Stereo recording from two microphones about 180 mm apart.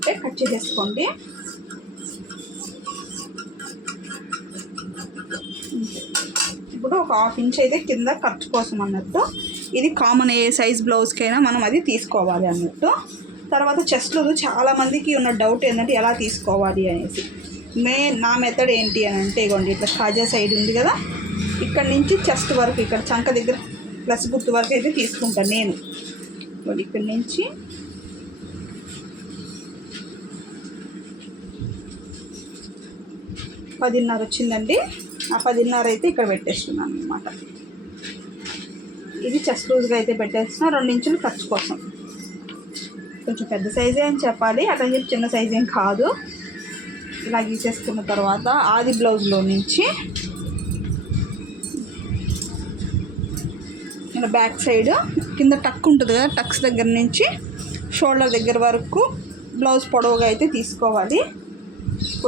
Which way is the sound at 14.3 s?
40° right (ahead or behind).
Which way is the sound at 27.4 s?
25° right (ahead or behind).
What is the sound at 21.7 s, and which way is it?
Speech, 35° right (ahead or behind).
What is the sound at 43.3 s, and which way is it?
A woman's voice, 15° right (ahead or behind).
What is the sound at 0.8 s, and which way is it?
A woman's voice, 30° right (ahead or behind).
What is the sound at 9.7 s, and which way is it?
A woman's voice, 50° right (ahead or behind).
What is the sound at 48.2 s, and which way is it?
Speech, 30° right (ahead or behind).